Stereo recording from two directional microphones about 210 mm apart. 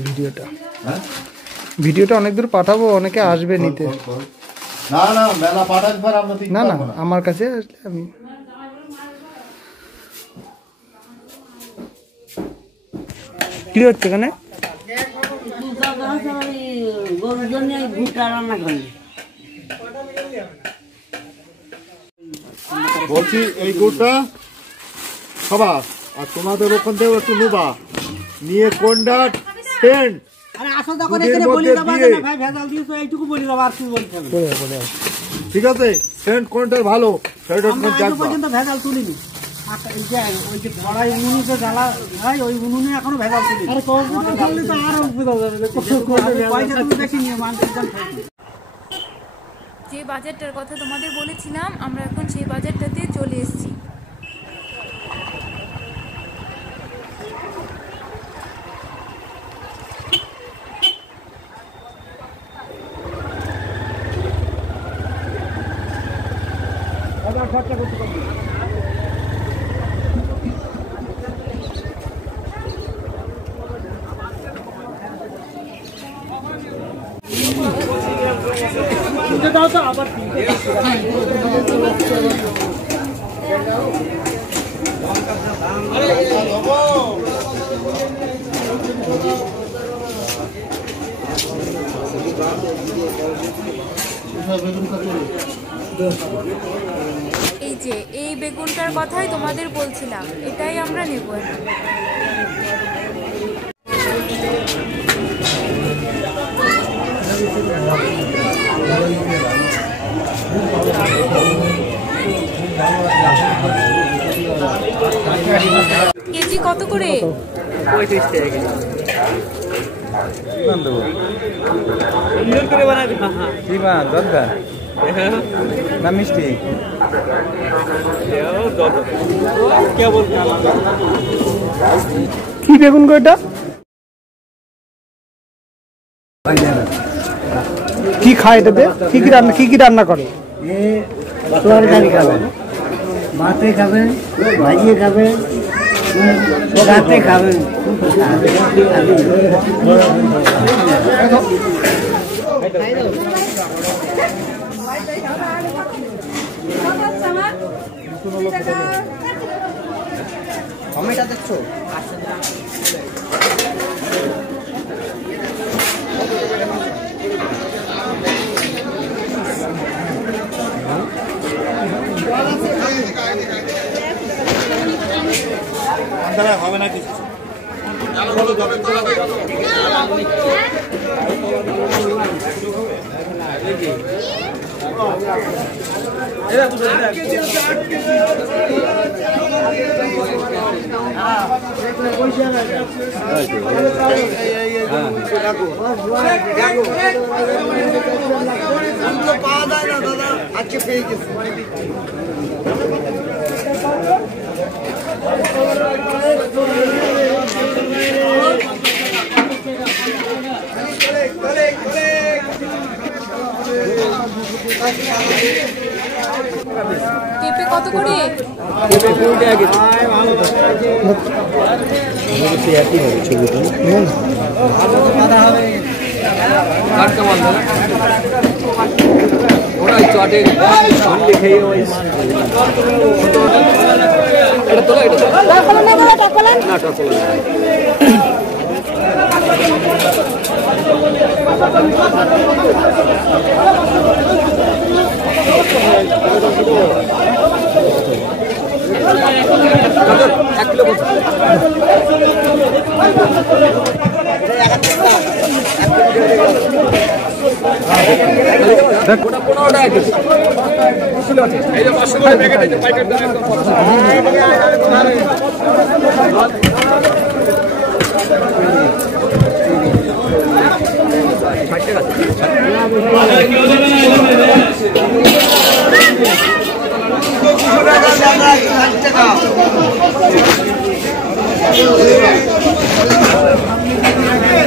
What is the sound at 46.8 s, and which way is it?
Speech, 40° left (ahead or behind).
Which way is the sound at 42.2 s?
15° left (ahead or behind).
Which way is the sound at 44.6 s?
35° left (ahead or behind).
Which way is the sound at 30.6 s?
25° left (ahead or behind).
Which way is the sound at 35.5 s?
10° right (ahead or behind).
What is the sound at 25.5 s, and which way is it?
Speech, 10° right (ahead or behind).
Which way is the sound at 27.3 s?
35° right (ahead or behind).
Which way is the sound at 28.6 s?
10° right (ahead or behind).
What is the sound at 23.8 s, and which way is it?
Speech, 10° right (ahead or behind).